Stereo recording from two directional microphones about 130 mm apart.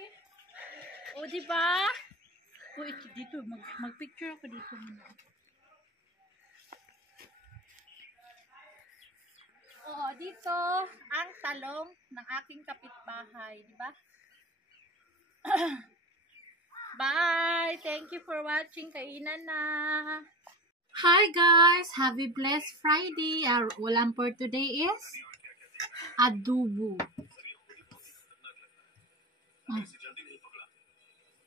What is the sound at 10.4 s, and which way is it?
Speech, 25° right (ahead or behind).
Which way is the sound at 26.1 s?
25° right (ahead or behind).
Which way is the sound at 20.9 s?
35° right (ahead or behind).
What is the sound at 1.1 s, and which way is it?
Speech, 5° left (ahead or behind).